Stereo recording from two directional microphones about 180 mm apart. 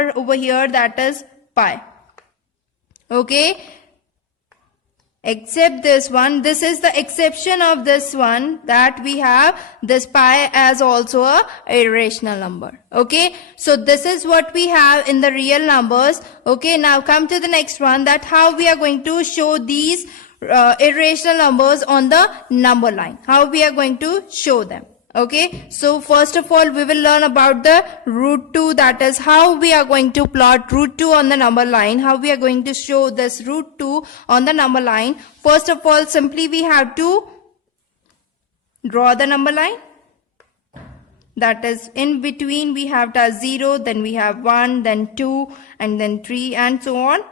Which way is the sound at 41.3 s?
50° left (ahead or behind).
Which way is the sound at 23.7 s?
55° left (ahead or behind).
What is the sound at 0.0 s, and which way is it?
A woman's voice, 50° left (ahead or behind).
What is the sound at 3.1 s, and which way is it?
A woman's voice, 55° left (ahead or behind).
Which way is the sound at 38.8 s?
50° left (ahead or behind).